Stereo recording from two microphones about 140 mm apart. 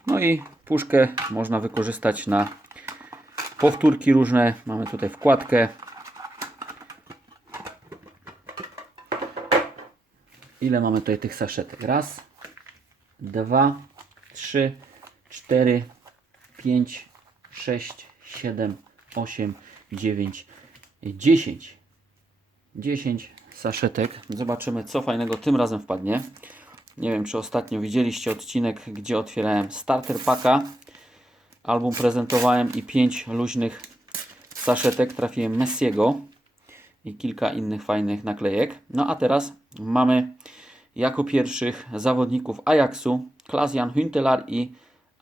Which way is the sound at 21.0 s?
60° right (ahead or behind).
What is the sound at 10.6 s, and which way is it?
Speech, 90° right.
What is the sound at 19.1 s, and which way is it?
Speech, 75° right (ahead or behind).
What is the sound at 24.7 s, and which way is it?
Speech, centre (ahead or behind).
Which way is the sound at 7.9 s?
15° right (ahead or behind).